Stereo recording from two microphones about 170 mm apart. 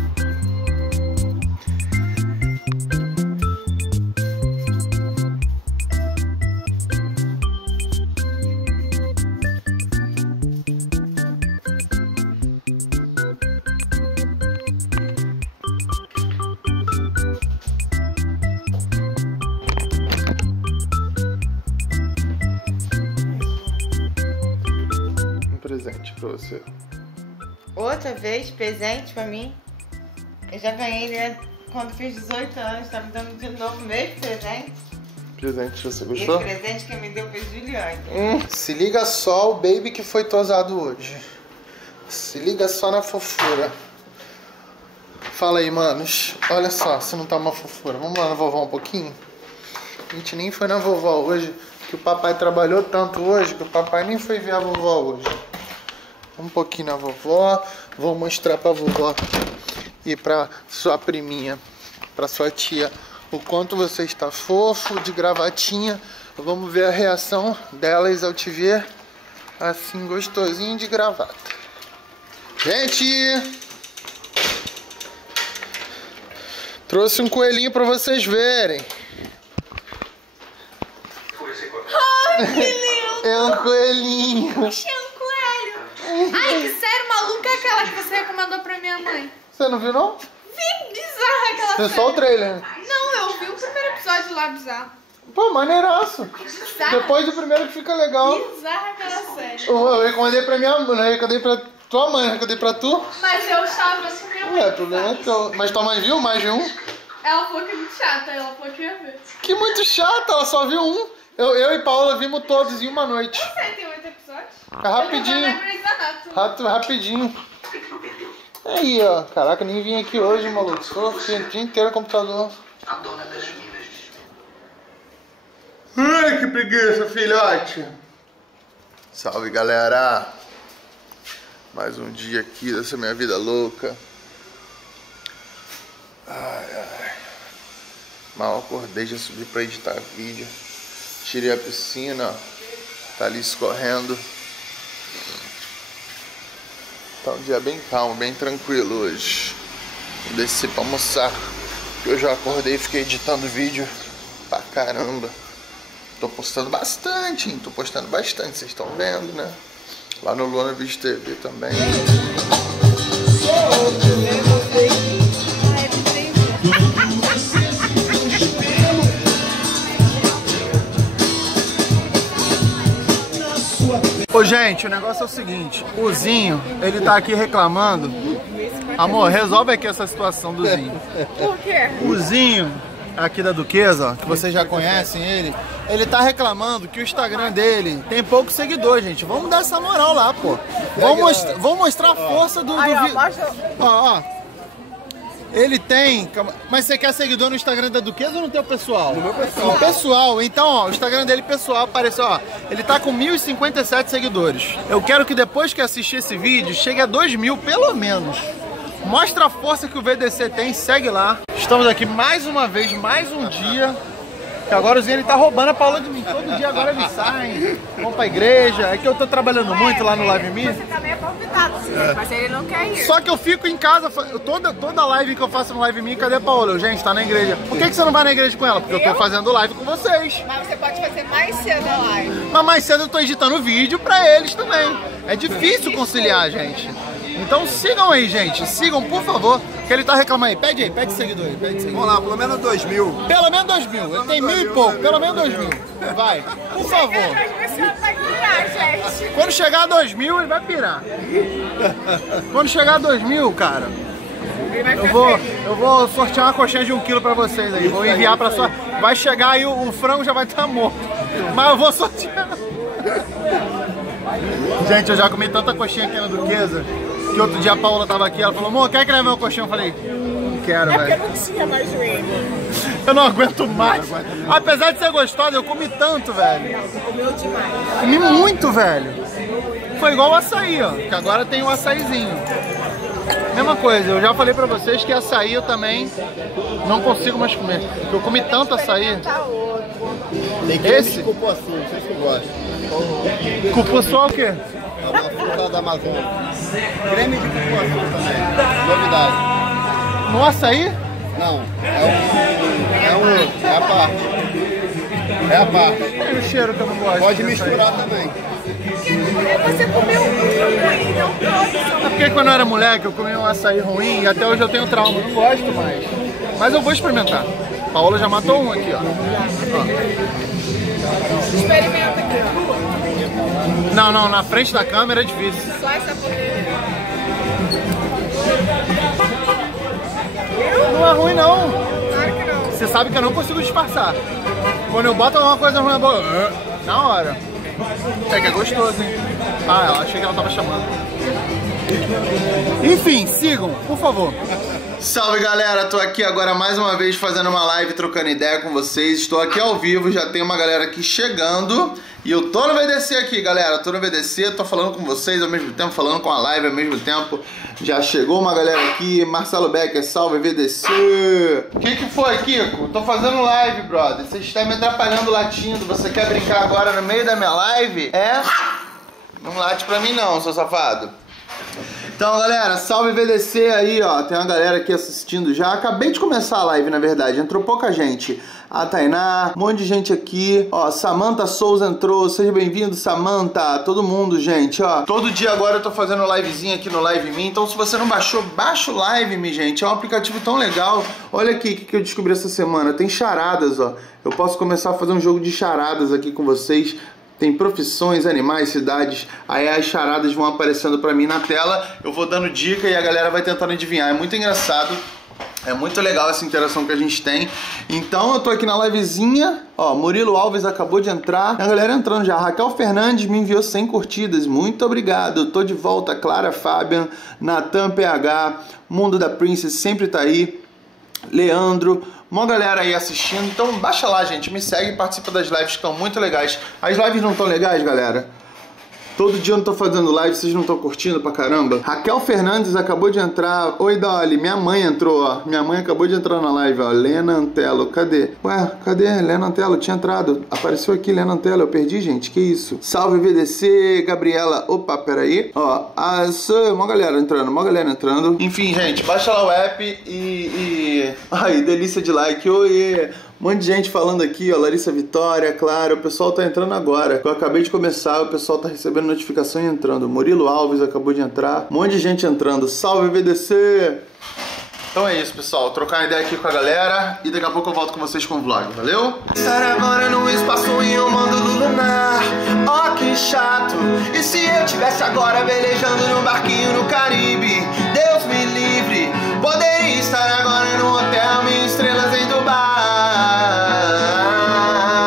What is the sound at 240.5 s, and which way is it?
A woman's voice, 40° right (ahead or behind).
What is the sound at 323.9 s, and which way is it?
A man's voice, 10° right (ahead or behind).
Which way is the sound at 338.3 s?
5° right (ahead or behind).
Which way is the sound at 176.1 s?
10° right (ahead or behind).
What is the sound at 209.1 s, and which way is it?
Speech, 5° right (ahead or behind).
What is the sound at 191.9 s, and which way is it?
Speech, 35° right (ahead or behind).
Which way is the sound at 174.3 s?
5° right (ahead or behind).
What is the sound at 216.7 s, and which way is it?
Speech, 45° right (ahead or behind).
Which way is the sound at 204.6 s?
10° right (ahead or behind).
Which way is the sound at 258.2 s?
10° right (ahead or behind).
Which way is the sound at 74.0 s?
5° left (ahead or behind).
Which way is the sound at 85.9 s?
5° left (ahead or behind).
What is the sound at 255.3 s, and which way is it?
Speech, 20° right (ahead or behind).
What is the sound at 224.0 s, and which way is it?
Speech, 20° right (ahead or behind).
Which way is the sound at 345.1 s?
Centre (ahead or behind).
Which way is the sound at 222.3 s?
Centre (ahead or behind).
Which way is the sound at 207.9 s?
10° left (ahead or behind).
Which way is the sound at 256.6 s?
10° right (ahead or behind).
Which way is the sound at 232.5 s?
15° right (ahead or behind).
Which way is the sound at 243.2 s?
40° right (ahead or behind).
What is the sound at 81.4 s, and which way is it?
Crying, 5° left (ahead or behind).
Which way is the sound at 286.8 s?
10° right (ahead or behind).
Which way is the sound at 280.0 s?
10° right (ahead or behind).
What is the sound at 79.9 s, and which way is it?
Dog, 5° left (ahead or behind).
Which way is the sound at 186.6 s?
5° right (ahead or behind).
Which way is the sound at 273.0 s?
Centre (ahead or behind).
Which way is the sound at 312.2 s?
5° right (ahead or behind).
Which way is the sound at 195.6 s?
60° right (ahead or behind).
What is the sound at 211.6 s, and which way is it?
Speech, 5° left (ahead or behind).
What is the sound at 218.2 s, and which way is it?
Speech, 10° left (ahead or behind).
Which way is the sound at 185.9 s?
20° right (ahead or behind).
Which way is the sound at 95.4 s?
5° left (ahead or behind).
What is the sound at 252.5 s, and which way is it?
Speech, 25° right (ahead or behind).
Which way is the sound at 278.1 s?
20° right (ahead or behind).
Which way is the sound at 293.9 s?
15° right (ahead or behind).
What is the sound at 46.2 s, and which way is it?
Speech, 5° left (ahead or behind).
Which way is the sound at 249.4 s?
5° right (ahead or behind).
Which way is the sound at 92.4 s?
5° left (ahead or behind).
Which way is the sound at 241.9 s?
5° right (ahead or behind).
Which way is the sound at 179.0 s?
5° right (ahead or behind).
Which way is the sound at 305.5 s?
60° right (ahead or behind).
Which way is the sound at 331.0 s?
15° right (ahead or behind).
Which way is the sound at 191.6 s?
20° right (ahead or behind).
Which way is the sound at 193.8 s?
60° right (ahead or behind).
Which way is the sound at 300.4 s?
Centre (ahead or behind).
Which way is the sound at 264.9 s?
20° right (ahead or behind).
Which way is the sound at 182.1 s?
15° right (ahead or behind).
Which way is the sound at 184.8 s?
40° right (ahead or behind).